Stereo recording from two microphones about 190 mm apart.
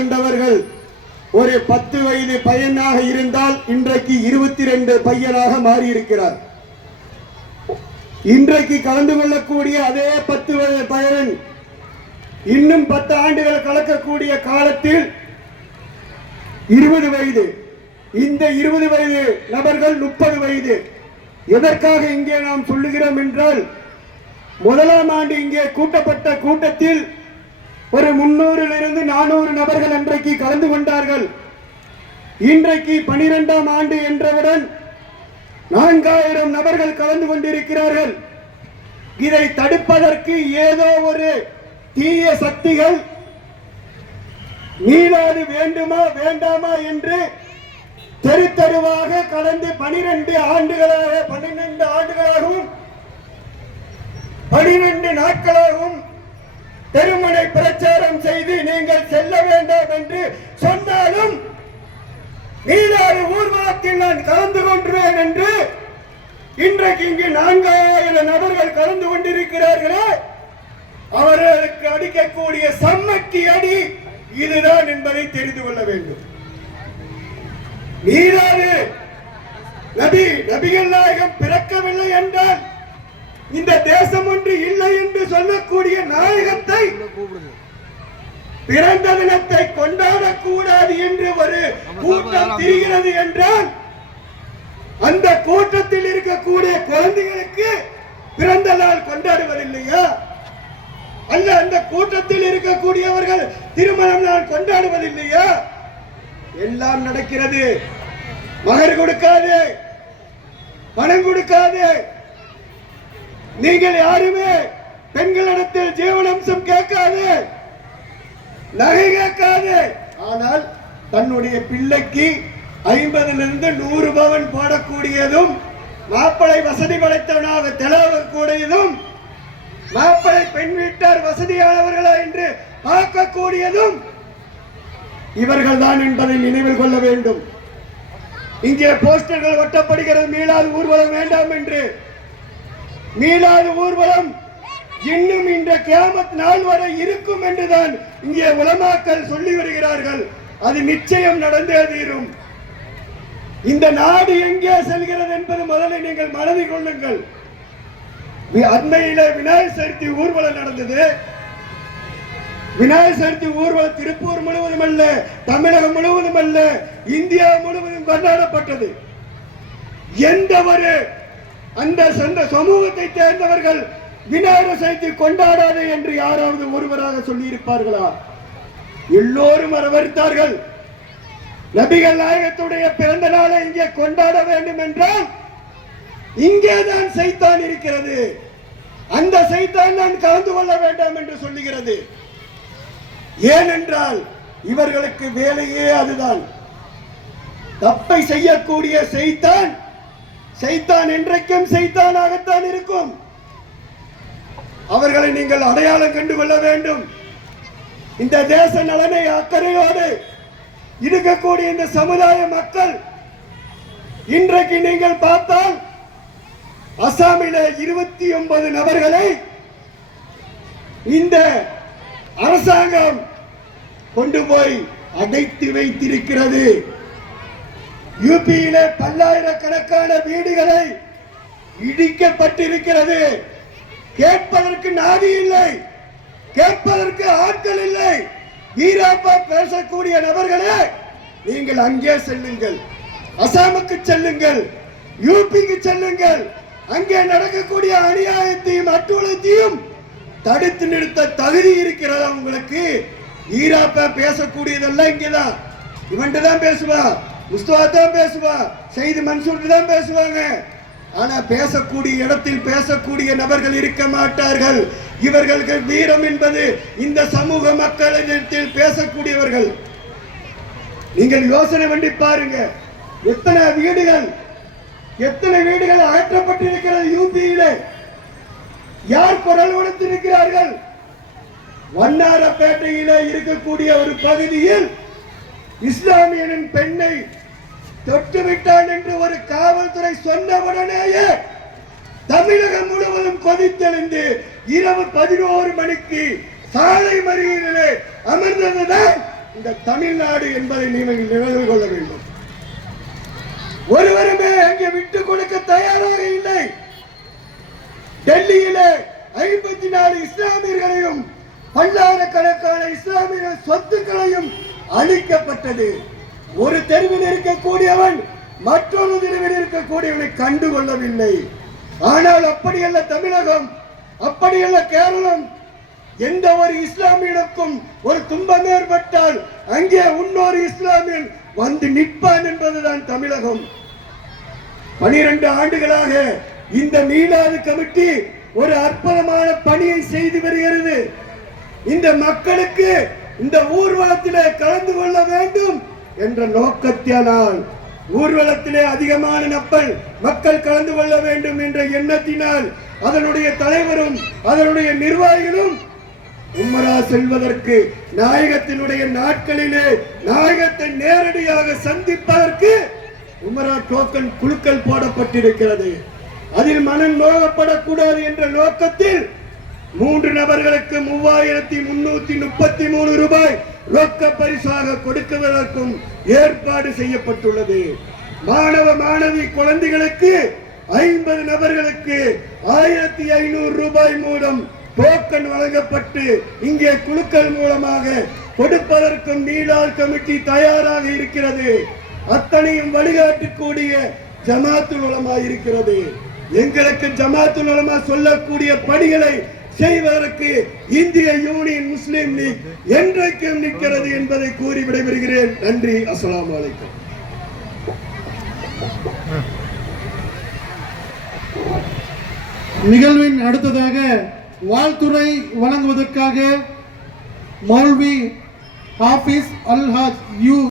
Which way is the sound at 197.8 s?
25° right (ahead or behind).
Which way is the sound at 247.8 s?
70° right (ahead or behind).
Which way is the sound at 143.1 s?
45° right (ahead or behind).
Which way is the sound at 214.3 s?
40° right (ahead or behind).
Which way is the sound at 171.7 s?
45° right (ahead or behind).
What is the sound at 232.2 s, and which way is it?
A man's voice, 70° right (ahead or behind).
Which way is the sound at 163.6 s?
50° right (ahead or behind).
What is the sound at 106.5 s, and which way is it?
Speech, 70° right (ahead or behind).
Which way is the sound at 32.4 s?
50° right (ahead or behind).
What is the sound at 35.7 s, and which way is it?
A man's voice, 45° right (ahead or behind).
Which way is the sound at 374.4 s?
50° right (ahead or behind).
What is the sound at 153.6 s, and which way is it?
A man's voice, 40° right (ahead or behind).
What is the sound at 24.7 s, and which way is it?
A man's voice, 45° right (ahead or behind).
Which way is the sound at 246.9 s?
40° right (ahead or behind).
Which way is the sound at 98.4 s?
70° right (ahead or behind).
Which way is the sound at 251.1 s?
70° right (ahead or behind).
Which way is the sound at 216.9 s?
40° right (ahead or behind).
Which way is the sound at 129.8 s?
70° right (ahead or behind).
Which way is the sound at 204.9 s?
40° right (ahead or behind).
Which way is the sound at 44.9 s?
25° right (ahead or behind).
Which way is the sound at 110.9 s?
65° right (ahead or behind).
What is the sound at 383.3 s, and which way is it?
A man's voice, 45° right (ahead or behind).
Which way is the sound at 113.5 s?
65° right (ahead or behind).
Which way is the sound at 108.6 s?
70° right (ahead or behind).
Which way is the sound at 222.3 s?
45° right (ahead or behind).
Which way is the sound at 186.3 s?
40° right (ahead or behind).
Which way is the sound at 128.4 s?
65° right (ahead or behind).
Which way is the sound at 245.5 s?
65° right (ahead or behind).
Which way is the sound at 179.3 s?
45° right (ahead or behind).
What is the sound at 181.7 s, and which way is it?
A man's voice, 45° right (ahead or behind).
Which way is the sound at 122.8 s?
35° right (ahead or behind).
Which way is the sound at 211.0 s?
40° right (ahead or behind).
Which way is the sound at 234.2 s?
70° right (ahead or behind).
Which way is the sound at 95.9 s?
75° right (ahead or behind).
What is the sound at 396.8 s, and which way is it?
A man's voice, 70° right (ahead or behind).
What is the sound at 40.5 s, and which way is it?
A man's voice, 40° right (ahead or behind).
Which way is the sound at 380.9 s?
50° right (ahead or behind).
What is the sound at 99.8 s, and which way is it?
A man's voice, 40° right (ahead or behind).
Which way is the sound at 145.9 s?
45° right (ahead or behind).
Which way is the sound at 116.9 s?
70° right (ahead or behind).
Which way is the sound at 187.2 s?
40° right (ahead or behind).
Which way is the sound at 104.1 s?
65° right (ahead or behind).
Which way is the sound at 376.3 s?
45° right (ahead or behind).